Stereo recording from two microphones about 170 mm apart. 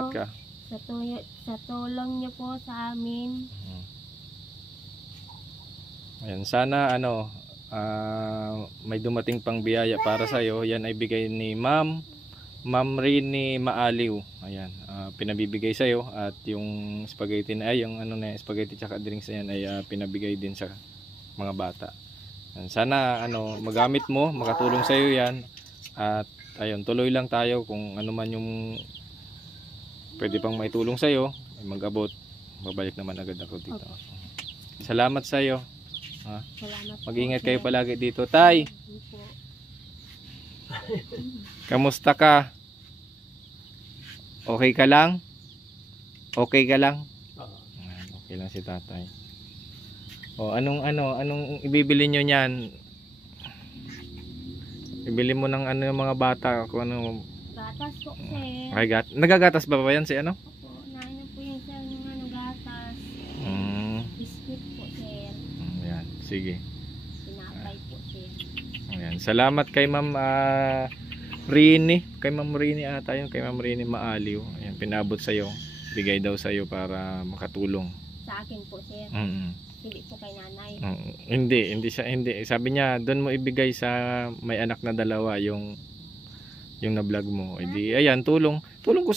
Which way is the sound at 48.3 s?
15° left (ahead or behind).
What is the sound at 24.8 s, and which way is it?
Speech, centre (ahead or behind).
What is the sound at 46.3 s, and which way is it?
Speech, 15° left (ahead or behind).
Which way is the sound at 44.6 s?
10° left (ahead or behind).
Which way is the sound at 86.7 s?
5° left (ahead or behind).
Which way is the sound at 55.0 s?
10° left (ahead or behind).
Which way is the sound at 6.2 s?
Centre (ahead or behind).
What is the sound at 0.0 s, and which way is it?
Cricket, centre (ahead or behind).